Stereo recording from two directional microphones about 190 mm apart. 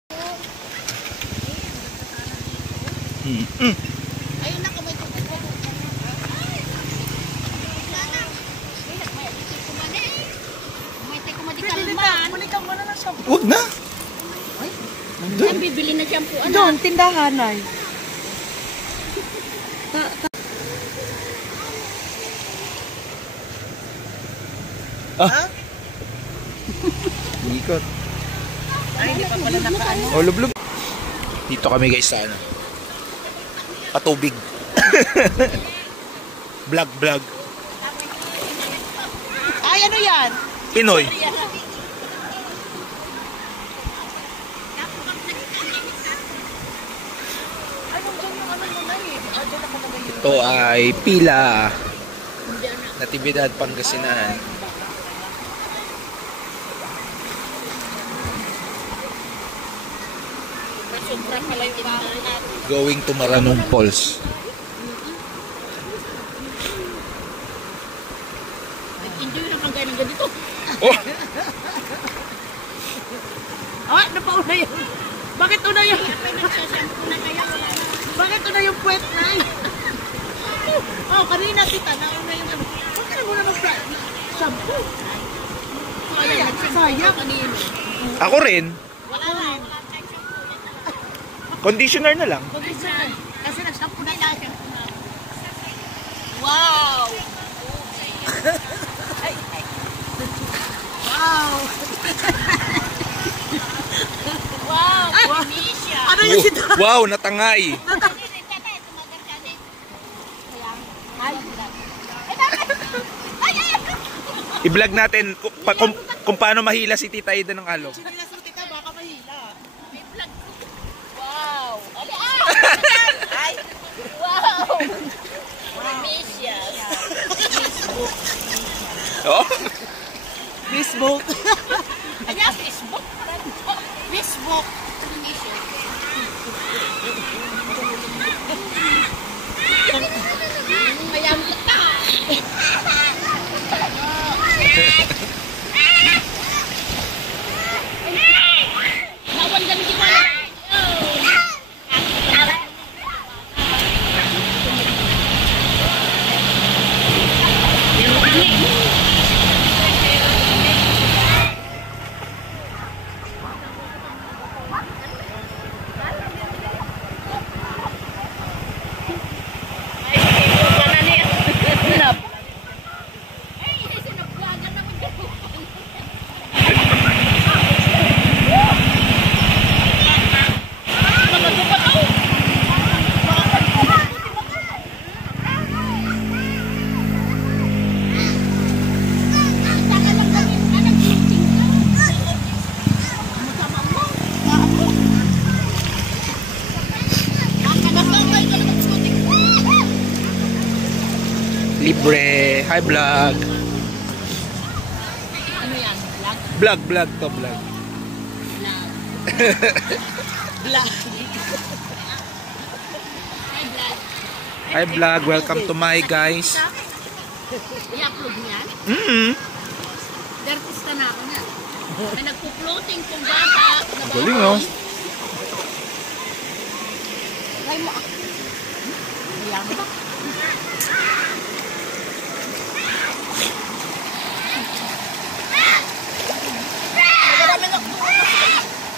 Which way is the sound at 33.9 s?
Centre (ahead or behind).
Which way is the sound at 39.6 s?
45° left (ahead or behind).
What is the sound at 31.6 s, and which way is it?
Speech, 45° right (ahead or behind).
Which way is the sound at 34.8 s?
Centre (ahead or behind).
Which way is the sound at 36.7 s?
5° right (ahead or behind).